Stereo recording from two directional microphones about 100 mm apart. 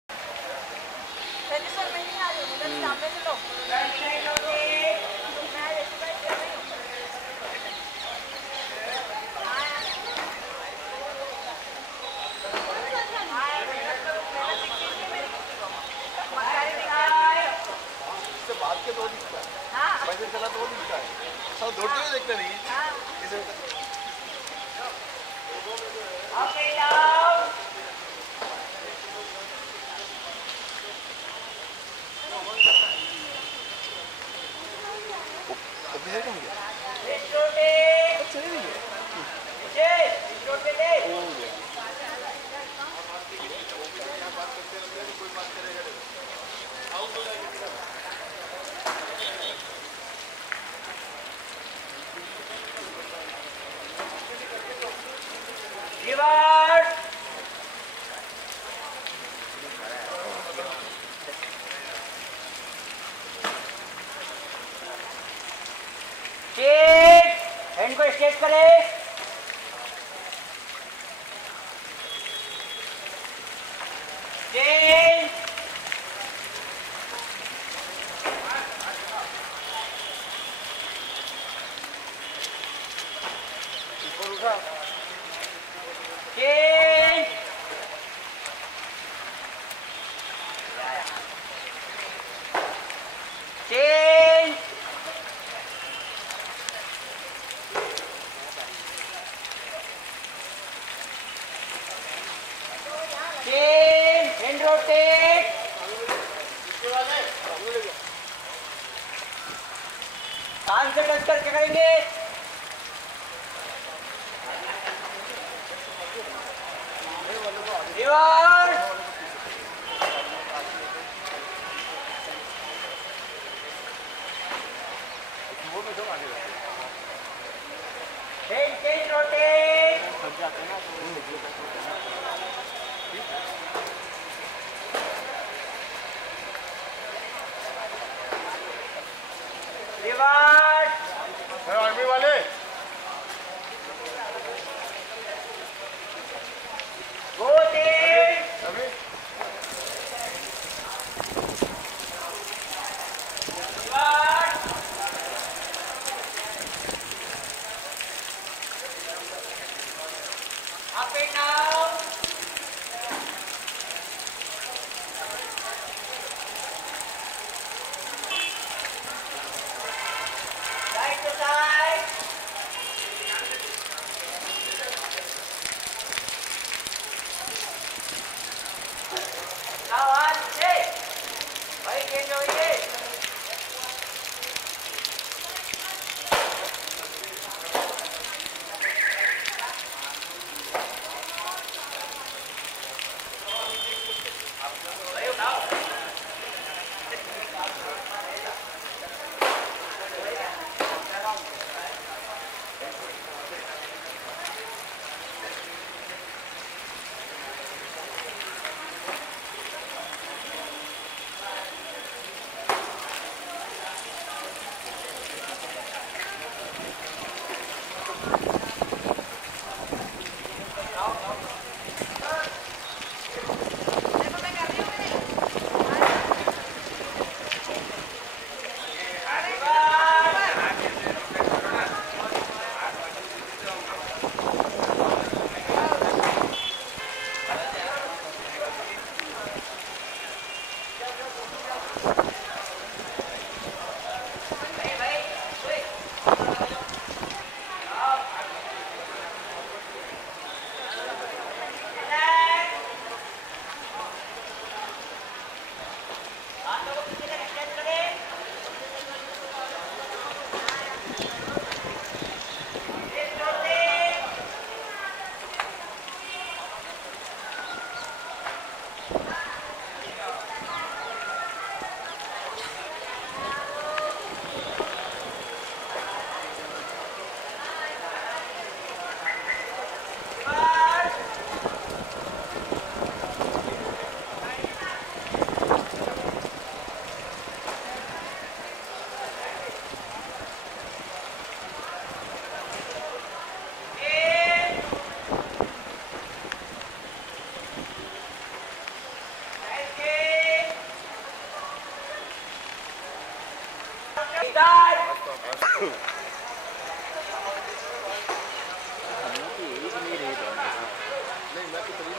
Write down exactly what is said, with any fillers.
Hand को stretch करें। Change ऊपर उठा। Change change hand rotate. कान से टच करके करेंगे। Reverse change change rotate. Reverse army वाले गो तेज अभी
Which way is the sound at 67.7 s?
35° right (ahead or behind).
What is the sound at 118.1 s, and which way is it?
Rowboat, centre (ahead or behind).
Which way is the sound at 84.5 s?
35° left (ahead or behind).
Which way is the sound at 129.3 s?
25° left (ahead or behind).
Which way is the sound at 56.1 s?
15° left (ahead or behind).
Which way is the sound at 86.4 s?
30° left (ahead or behind).